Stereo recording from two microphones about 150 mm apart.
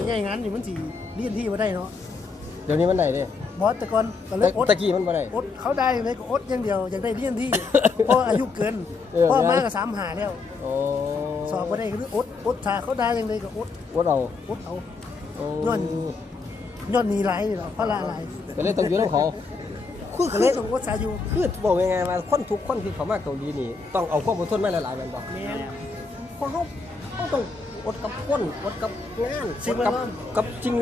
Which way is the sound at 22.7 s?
5° right (ahead or behind).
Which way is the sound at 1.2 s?
10° right (ahead or behind).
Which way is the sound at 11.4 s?
10° right (ahead or behind).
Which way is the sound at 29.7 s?
5° right (ahead or behind).